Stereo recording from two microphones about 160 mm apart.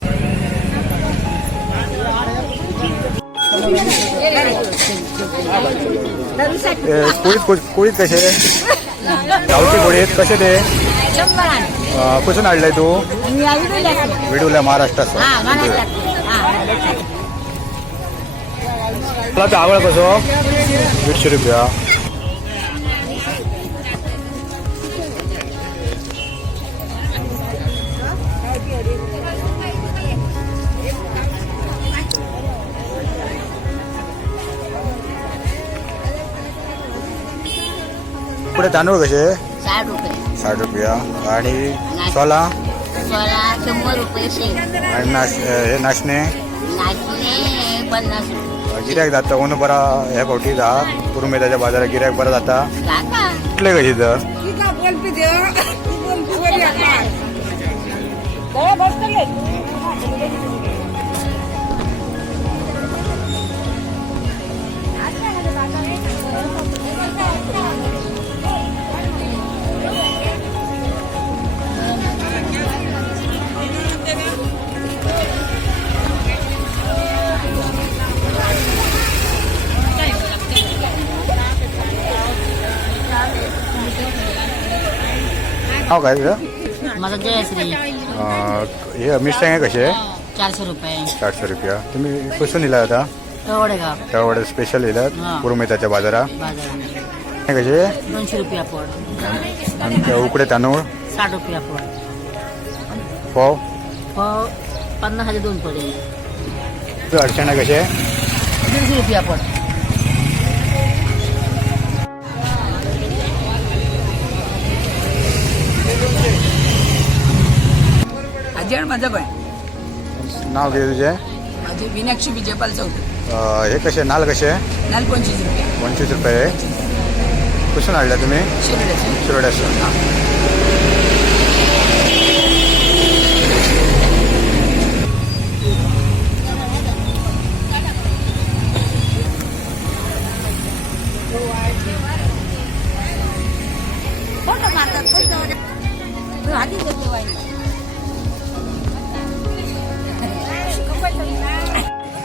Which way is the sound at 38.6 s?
Centre (ahead or behind).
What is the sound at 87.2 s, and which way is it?
Speech, 40° left (ahead or behind).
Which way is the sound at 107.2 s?
5° right (ahead or behind).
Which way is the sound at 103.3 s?
5° right (ahead or behind).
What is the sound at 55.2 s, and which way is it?
Music, 80° left.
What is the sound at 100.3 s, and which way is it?
Speech, centre (ahead or behind).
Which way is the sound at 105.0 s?
5° left (ahead or behind).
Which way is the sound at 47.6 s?
Centre (ahead or behind).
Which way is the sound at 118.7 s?
5° left (ahead or behind).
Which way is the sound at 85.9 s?
Centre (ahead or behind).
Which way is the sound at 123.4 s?
Centre (ahead or behind).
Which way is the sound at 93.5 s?
10° left (ahead or behind).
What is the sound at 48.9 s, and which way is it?
A child's voice, 5° right (ahead or behind).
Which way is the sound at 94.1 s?
Centre (ahead or behind).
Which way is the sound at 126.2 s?
Centre (ahead or behind).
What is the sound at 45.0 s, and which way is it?
Speech, centre (ahead or behind).